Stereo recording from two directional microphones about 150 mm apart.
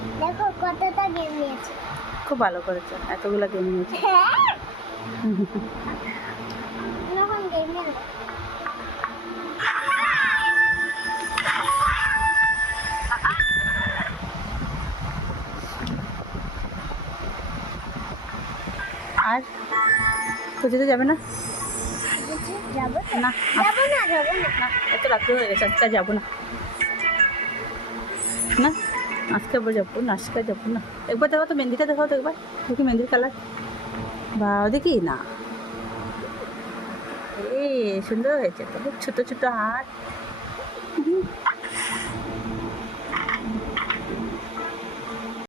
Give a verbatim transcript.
দেখো কতটা গেম নিয়েছে। খুব ভালো করেছো, এতগুলো গেম নিয়েছে। যখন গেম নিয়ে আর পুজোতে যাবে না? যাবো না, যাবো না, যাবো না, এত রাত্রে হয়ে গেছে, আজকে যাবো না। না আজকে আবার যাবো না, আজকে যাবো না। একবার দেখো তো মেহেন্দিটা, দেখাও তো একবার, দেখি মেহেন্দির কালার। বা দেখি না, এই সুন্দর হয়েছে তো, খুব ছোটো ছোটো হাত।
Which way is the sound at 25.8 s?
30° left (ahead or behind).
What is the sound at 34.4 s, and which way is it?
Speech, 20° left (ahead or behind).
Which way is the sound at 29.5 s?
30° left (ahead or behind).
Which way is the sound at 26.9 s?
45° right (ahead or behind).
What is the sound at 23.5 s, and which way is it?
Speech, 15° left (ahead or behind).